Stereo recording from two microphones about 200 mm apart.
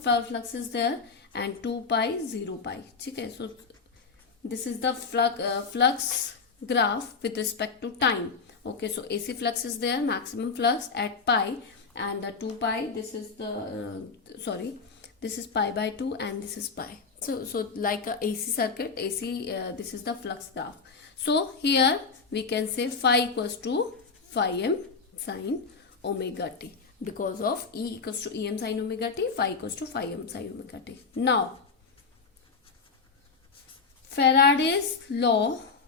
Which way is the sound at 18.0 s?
45° left (ahead or behind).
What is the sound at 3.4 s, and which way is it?
A woman's voice, 60° left (ahead or behind).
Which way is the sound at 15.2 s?
55° left (ahead or behind).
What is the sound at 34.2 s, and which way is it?
A woman's voice, 60° left (ahead or behind).